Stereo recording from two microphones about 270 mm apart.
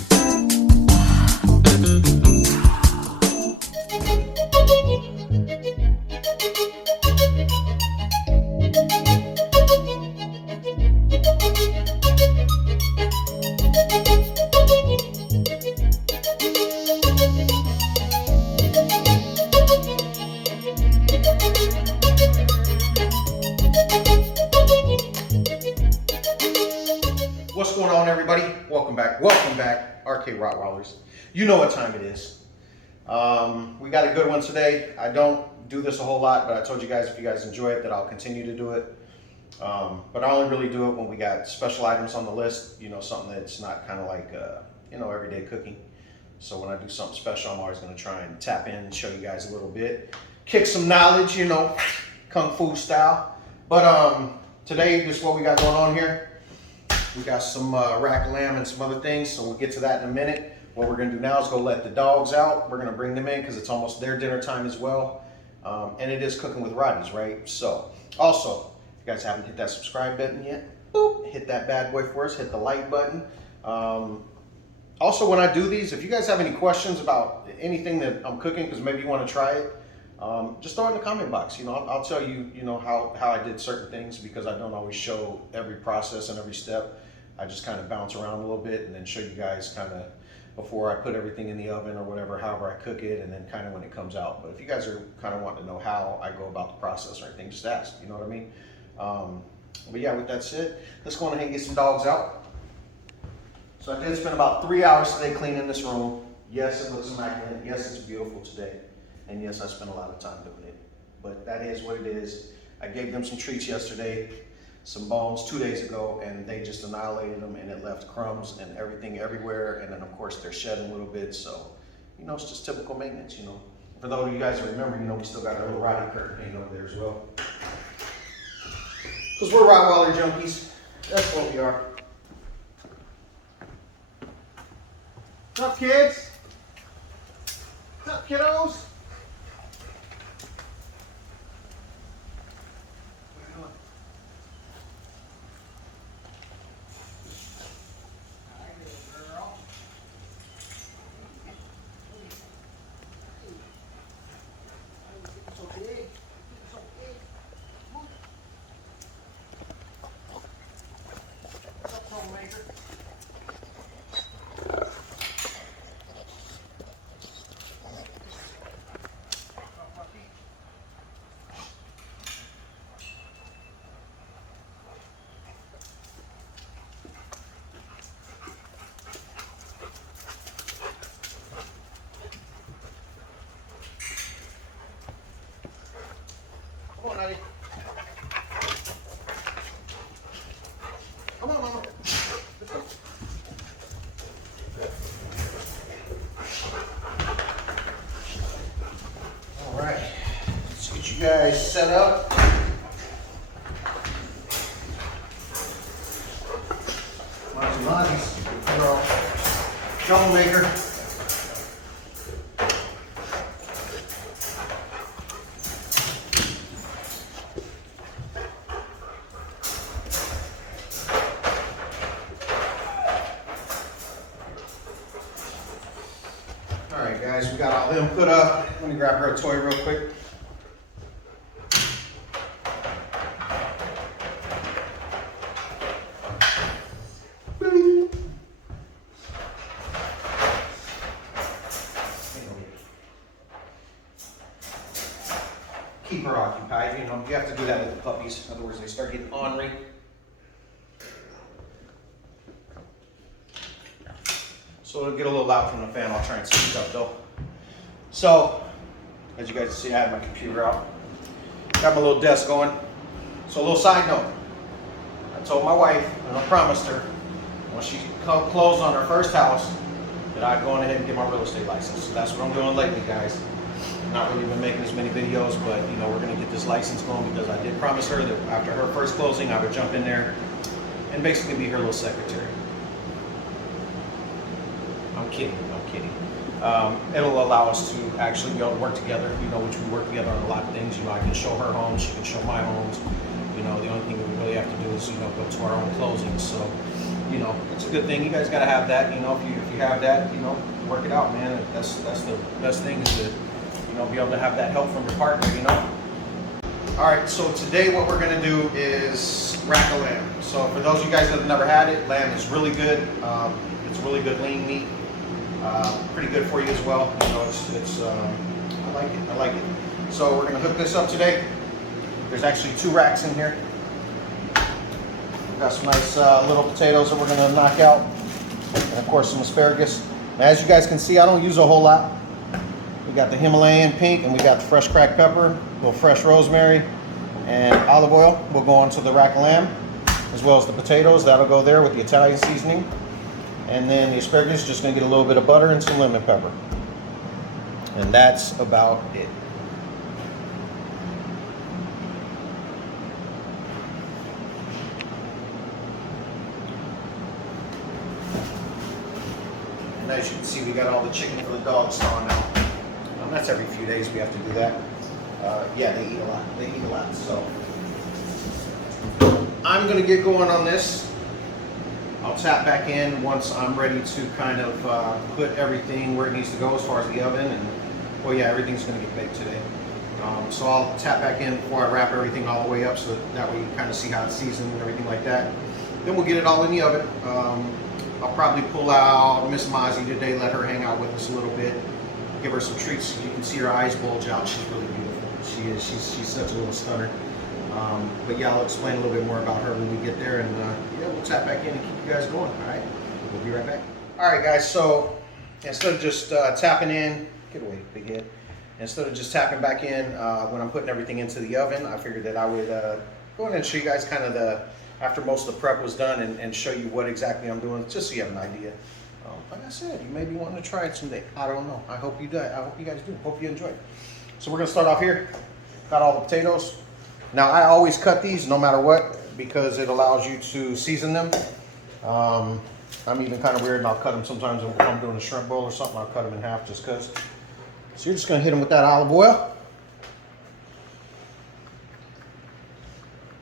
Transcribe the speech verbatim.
What's going on, everybody? Welcome back. Welcome back, R K Rottweilers. You know what time it is. Um, we got a good one today. I don't do this a whole lot, but I told you guys if you guys enjoy it that I'll continue to do it. Um, but I only really do it when we got special items on the list, you know, something that's not kind of like, uh, you know, everyday cooking. So when I do something special, I'm always going to try and tap in and show you guys a little bit. Kick some knowledge, you know, Kung Fu style. But um, today, this is what we got going on here. We got some uh, rack lamb and some other things, so we'll get to that in a minute. What we're gonna do now is go let the dogs out. We're gonna bring them in because it's almost their dinner time as well. Um, and it is Cooking with Rotties, right? So, also, if you guys haven't hit that subscribe button yet, boop, hit that bad boy for us, hit the like button. Um, also, when I do these, if you guys have any questions about anything that I'm cooking, because maybe you wanna try it, um, just throw it in the comment box. You know, I'll, I'll tell you, you know, how, how I did certain things because I don't always show every process and every step. I just kind of bounce around a little bit and then show you guys kind of before I put everything in the oven or whatever, however I cook it, and then kind of when it comes out. But if you guys are kind of wanting to know how I go about the process or anything, just ask, you know what I mean? Um, but yeah, with that said, let's go ahead and get some dogs out. So I did spend about three hours today cleaning this room. Yes, it looks immaculate. Yes, it's beautiful today. And yes, I spent a lot of time doing it. But that is what it is. I gave them some treats yesterday. Some bones two days ago, and they just annihilated them, and it left crumbs and everything everywhere. And then of course they're shedding a little bit, so you know, it's just typical maintenance. You know, for those of you guys that remember, you know, we still got our little Rottie curtain paint over there as well, because we're Rottweiler junkies. That's what we are. What's up, kids? What's up, kiddos? Come on, Eddie. Come on, Mama. Let's go. All right. Let's get you guys set up. Mozzie Mozzie's girl. Troublemaker. Alright guys, we got all them put up. Let me grab her a toy real quick. Keep her occupied, you know, you have to do that with the puppies, otherwise they start getting ornery. So it'll get a little loud from the fan. I'll try and speak up though. So, as you guys see, I have my computer out. Got my little desk going. So a little side note. I told my wife, and I promised her, when she closed on her first house, that I'd go on ahead and get my real estate license. So that's what I'm doing lately, guys. Not really been making as many videos, but you know, we're gonna get this license going because I did promise her that after her first closing, I would jump in there and basically be her little secretary. I'm kidding, I'm kidding. Um, it'll allow us to actually be able to work together, you know, which we work together on a lot of things. You know, I can show her homes, she can show my homes. You know, the only thing we really have to do is, you know, go to our own closings. So, you know, it's a good thing. You guys gotta have that, you know, if you if you have that, you know, work it out, man. That's that's the best thing is to, you know, be able to have that help from your partner, you know. All right, so today what we're gonna do is rack a lamb. So for those of you guys that have never had it, lamb is really good. Um, it's really good lean meat. Uh, pretty good for you as well. You know, it's, it's um, I like it, I like it. So we're gonna hook this up today. There's actually two racks in here. We've got some nice uh, little potatoes that we're gonna knock out. And of course some asparagus. Now, as you guys can see, I don't use a whole lot. We got the Himalayan pink and we got the fresh cracked pepper, a little fresh rosemary, and olive oil will go onto the rack of lamb, as well as the potatoes. That'll go there with the Italian seasoning. And then the asparagus, just gonna get a little bit of butter and some lemon pepper. And that's about it. And as you can see, we got all the chicken for the dogs thawing out. Um, that's every few days we have to do that. Uh, yeah, they eat a lot. They eat a lot. So I'm gonna get going on this. I'll tap back in once I'm ready to kind of uh, put everything where it needs to go as far as the oven. And well, yeah, everything's gonna get baked today. Um, so I'll tap back in before I wrap everything all the way up, so that, that way you can kind of see how it's seasoned and everything like that. Then we'll get it all in the oven. Um, I'll probably pull out Miss Mozzie today, let her hang out with us a little bit, give her some treats so you can see her eyes bulge out. She's really beautiful. She is. She's, she's such a little stunner. Um, but yeah, I'll explain a little bit more about her when we get there, and uh, yeah, we'll tap back in and keep you guys going. All right, we'll be right back. All right, guys. So instead of just uh, tapping in, get away, big head. Instead of just tapping back in uh, when I'm putting everything into the oven, I figured that I would uh, go ahead and show you guys kind of the after most of the prep was done, and, and show you what exactly I'm doing, just so you have an idea. Um, like I said, you may be wanting to try it someday. I don't know. I hope you do. I hope you guys do. Hope you enjoy it. So we're gonna start off here. Got all the potatoes. Now I always cut these no matter what because it allows you to season them. Um, I'm even kind of weird and I'll cut them sometimes if I'm doing a shrimp bowl or something. I'll cut them in half just because. So you're just gonna hit them with that olive oil.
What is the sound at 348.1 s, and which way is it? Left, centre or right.
Speech, right.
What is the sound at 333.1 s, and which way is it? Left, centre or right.
Speech, right.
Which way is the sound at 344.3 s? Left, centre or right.
Right.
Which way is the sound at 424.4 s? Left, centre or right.
Centre.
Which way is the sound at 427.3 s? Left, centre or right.
Centre.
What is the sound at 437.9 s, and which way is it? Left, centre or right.
A man's voice, centre.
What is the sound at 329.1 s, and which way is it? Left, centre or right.
Speech, centre.